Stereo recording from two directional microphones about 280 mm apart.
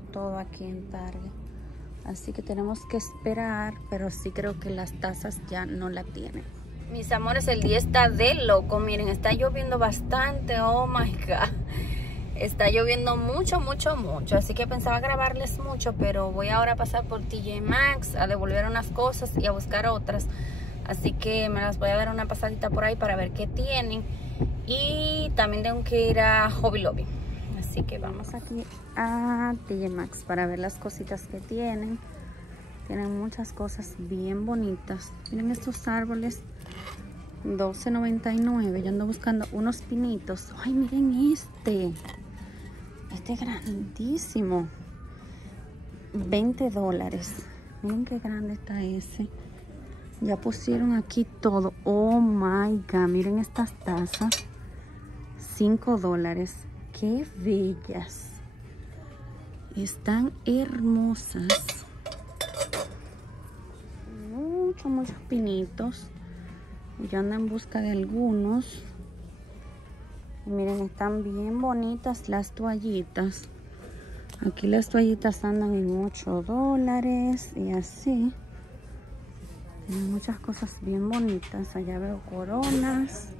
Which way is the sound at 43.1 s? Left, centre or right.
Centre.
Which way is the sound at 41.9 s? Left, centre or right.
Centre.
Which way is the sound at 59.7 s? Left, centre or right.
Centre.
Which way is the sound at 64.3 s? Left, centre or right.
Centre.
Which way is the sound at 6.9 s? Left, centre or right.
Centre.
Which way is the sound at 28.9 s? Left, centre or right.
Centre.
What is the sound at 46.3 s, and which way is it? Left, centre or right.
A woman's voice, centre.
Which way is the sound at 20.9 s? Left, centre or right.
Centre.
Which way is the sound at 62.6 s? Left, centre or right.
Centre.